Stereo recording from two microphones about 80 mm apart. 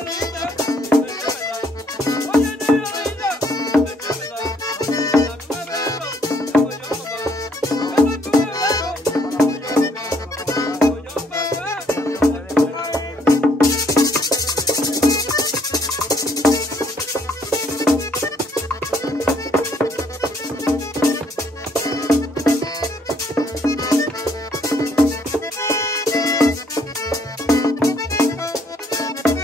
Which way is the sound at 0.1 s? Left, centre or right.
Left.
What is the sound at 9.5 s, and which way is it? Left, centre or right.
Music, left.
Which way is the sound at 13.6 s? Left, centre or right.
Left.